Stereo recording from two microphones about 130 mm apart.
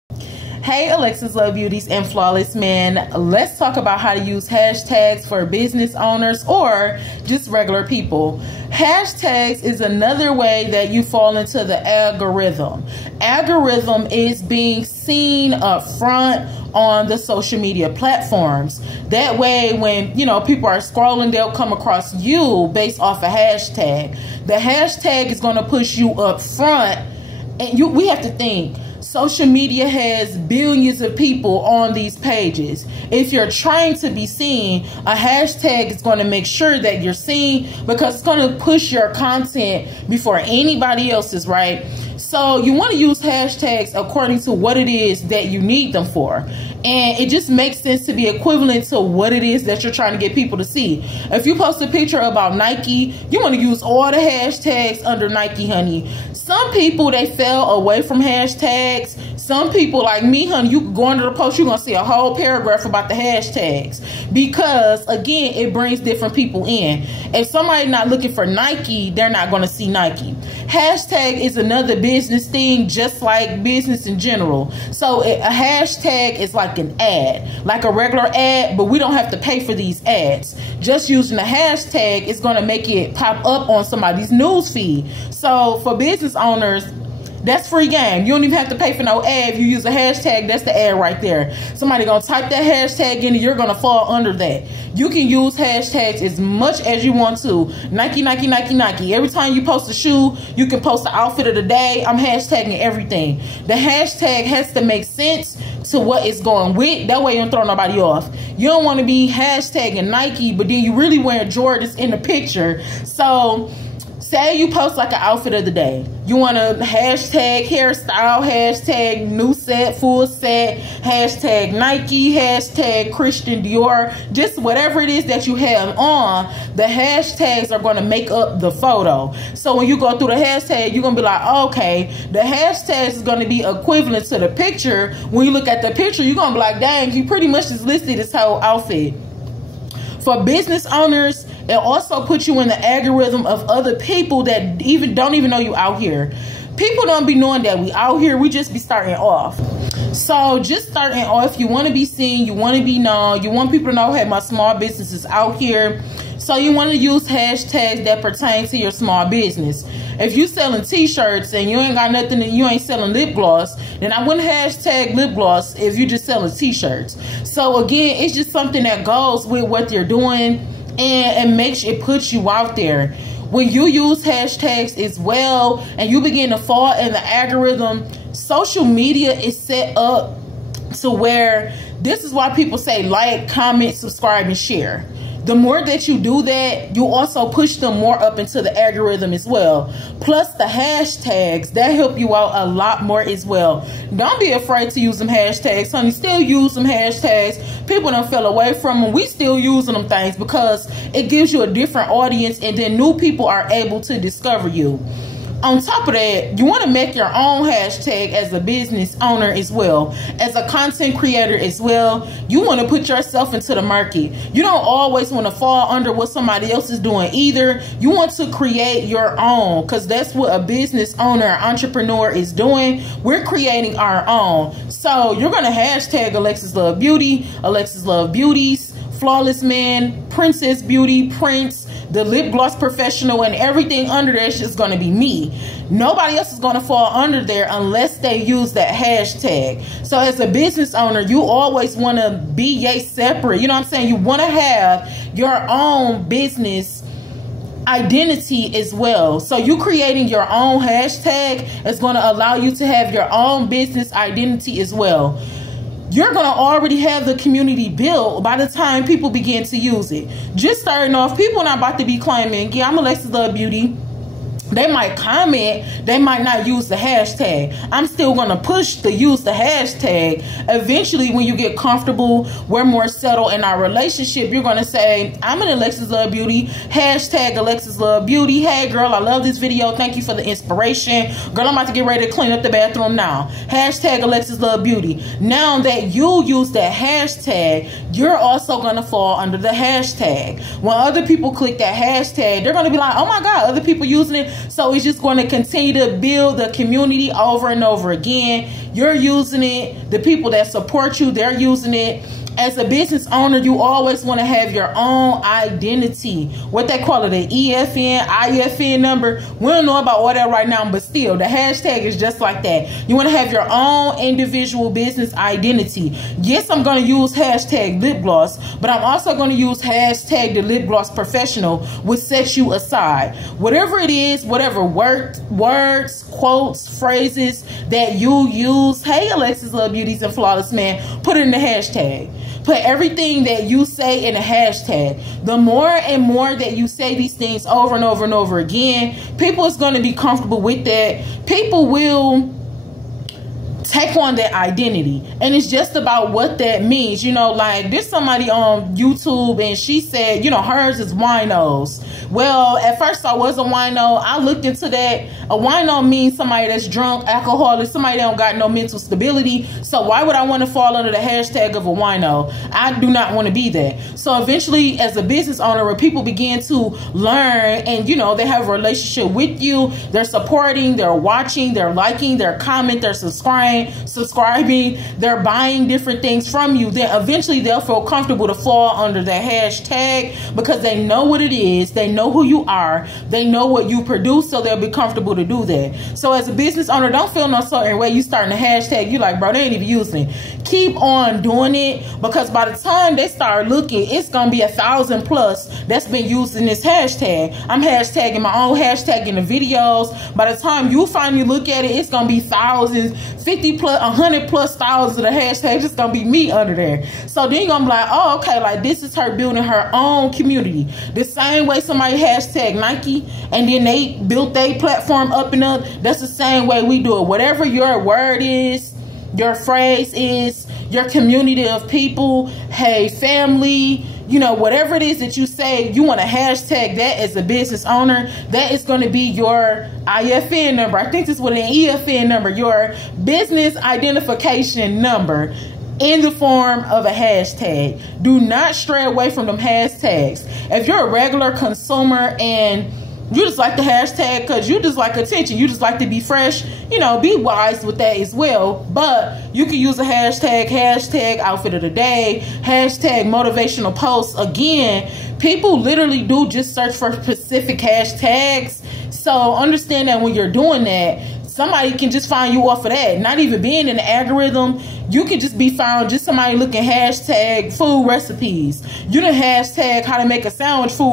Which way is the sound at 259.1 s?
25° right (ahead or behind).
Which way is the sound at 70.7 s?
30° right (ahead or behind).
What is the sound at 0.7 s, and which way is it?
A woman's voice, 30° right (ahead or behind).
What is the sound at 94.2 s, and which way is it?
Speech, 25° right (ahead or behind).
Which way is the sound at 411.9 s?
25° right (ahead or behind).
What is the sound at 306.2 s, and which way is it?
A woman's voice, 25° right (ahead or behind).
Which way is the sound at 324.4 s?
30° right (ahead or behind).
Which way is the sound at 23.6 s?
25° right (ahead or behind).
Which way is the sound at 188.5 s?
25° right (ahead or behind).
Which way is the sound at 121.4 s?
20° right (ahead or behind).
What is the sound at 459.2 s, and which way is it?
A woman's voice, 30° right (ahead or behind).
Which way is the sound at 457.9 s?
65° right (ahead or behind).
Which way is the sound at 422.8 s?
30° right (ahead or behind).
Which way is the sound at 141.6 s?
25° right (ahead or behind).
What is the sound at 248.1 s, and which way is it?
A woman's voice, 25° right (ahead or behind).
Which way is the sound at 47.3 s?
30° right (ahead or behind).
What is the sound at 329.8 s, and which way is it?
A woman's voice, 25° right (ahead or behind).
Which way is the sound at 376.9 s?
25° right (ahead or behind).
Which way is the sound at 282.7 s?
25° right (ahead or behind).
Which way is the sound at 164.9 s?
25° right (ahead or behind).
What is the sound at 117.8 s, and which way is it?
Speech, 25° right (ahead or behind).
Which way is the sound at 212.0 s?
25° right (ahead or behind).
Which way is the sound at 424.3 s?
30° right (ahead or behind).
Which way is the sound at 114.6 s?
30° right (ahead or behind).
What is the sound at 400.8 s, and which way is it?
A woman's voice, 30° right (ahead or behind).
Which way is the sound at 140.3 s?
25° right (ahead or behind).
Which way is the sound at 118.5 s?
70° right (ahead or behind).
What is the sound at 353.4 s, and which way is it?
A woman's voice, 25° right (ahead or behind).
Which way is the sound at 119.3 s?
30° right (ahead or behind).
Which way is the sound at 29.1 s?
30° right (ahead or behind).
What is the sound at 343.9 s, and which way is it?
A woman's voice, 25° right (ahead or behind).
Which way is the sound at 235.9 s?
30° right (ahead or behind).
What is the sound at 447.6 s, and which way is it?
A woman's voice, 30° right (ahead or behind).